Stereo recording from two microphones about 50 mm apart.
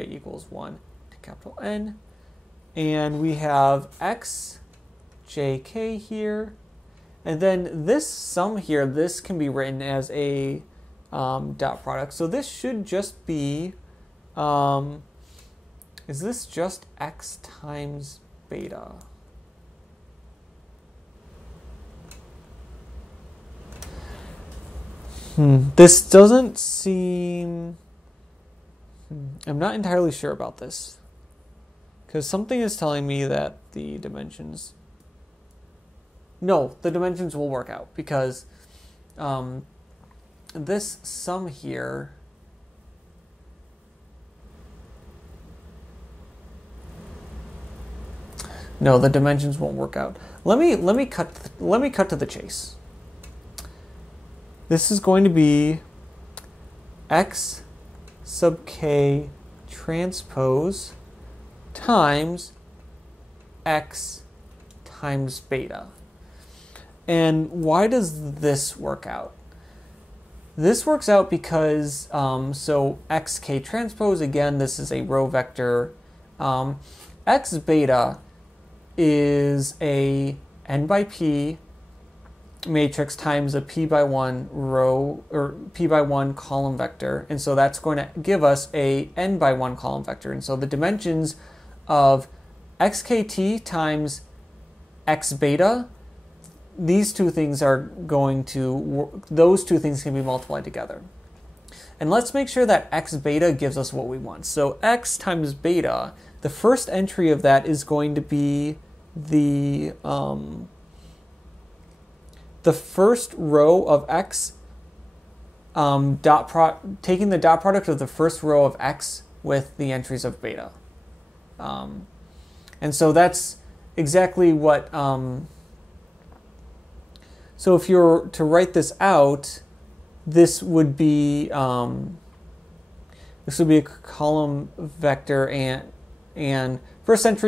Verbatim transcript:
equals one to capital N. And we have x j k here. And then this sum here, this can be written as a um, dot product. So this should just be, um, is this just x times beta? Hmm. This doesn't seem, I'm not entirely sure about this. Because something is telling me that the dimensions, no, the dimensions will work out because um, this sum here, no, the dimensions won't work out. Let me let me cut let me cut to the chase. This is going to be x sub k transpose times x times beta. And why does this work out? This works out because, um, so xk transpose, again, this is a row vector. Um, x beta is a n by p matrix times a p by one row, or p by one column vector. And so that's going to give us a n by one column vector. And so the dimensions of xkt times x beta, these two things are going to, those two things can be multiplied together. And let's make sure that x beta gives us what we want. So x times beta, the first entry of that is going to be the, um, the first row of x, um, dot pro taking the dot product of the first row of x with the entries of beta. Um, and so that's exactly what, um, so if you're to write this out, this would be, um, this would be a column vector and, and first entry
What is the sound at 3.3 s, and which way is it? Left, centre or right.
Speech, centre.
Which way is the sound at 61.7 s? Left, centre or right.
Left.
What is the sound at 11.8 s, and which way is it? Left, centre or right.
Speech, centre.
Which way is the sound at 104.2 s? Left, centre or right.
Centre.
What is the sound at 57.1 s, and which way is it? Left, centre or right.
Speech, centre.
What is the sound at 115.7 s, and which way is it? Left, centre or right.
Speech, centre.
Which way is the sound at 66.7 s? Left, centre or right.
Left.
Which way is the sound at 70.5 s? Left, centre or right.
Centre.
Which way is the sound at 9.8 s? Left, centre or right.
Left.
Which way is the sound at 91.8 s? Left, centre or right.
Centre.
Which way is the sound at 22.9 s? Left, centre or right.
Centre.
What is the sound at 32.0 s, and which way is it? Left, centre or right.
Speech, centre.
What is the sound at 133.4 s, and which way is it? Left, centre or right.
Speech, centre.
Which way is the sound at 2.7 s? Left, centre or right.
Left.